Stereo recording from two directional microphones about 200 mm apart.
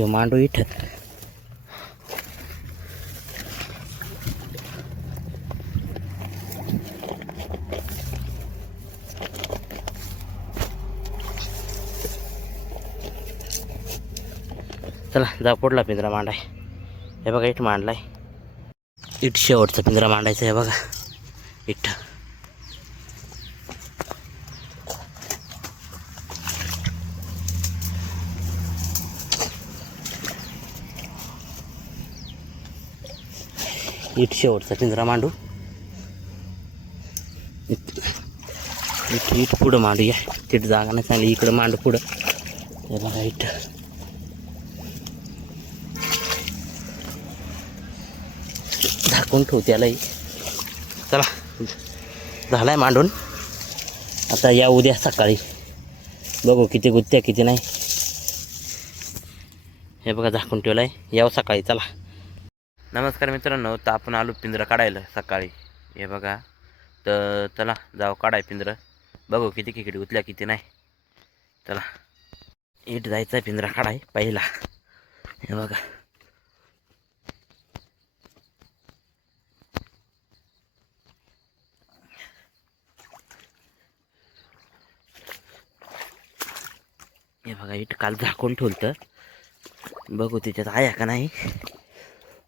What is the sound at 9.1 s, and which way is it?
Patter, 30° right (ahead or behind).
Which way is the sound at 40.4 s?
50° right (ahead or behind).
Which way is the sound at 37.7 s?
45° right (ahead or behind).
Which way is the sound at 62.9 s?
10° right (ahead or behind).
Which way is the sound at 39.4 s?
35° right (ahead or behind).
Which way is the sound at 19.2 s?
25° right (ahead or behind).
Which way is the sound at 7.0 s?
40° right (ahead or behind).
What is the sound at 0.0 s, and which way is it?
Speech, 40° right (ahead or behind).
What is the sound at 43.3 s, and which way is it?
Speech, 45° right (ahead or behind).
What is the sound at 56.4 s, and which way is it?
Speech, 40° right (ahead or behind).